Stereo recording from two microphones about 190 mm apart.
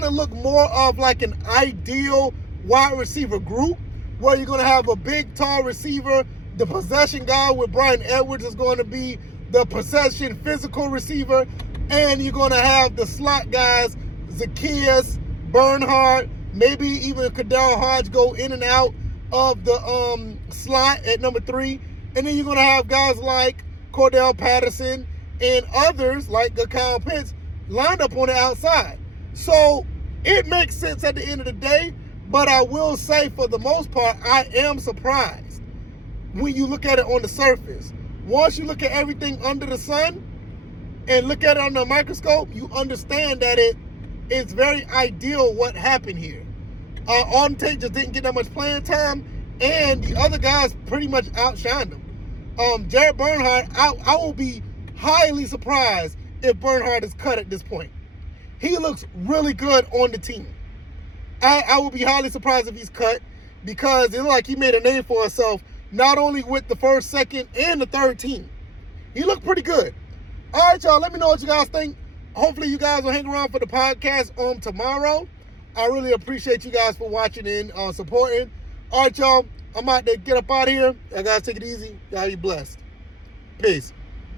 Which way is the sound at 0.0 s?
15° left (ahead or behind).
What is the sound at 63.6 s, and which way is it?
Speech, 15° left (ahead or behind).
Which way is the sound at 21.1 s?
15° left (ahead or behind).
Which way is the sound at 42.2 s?
15° left (ahead or behind).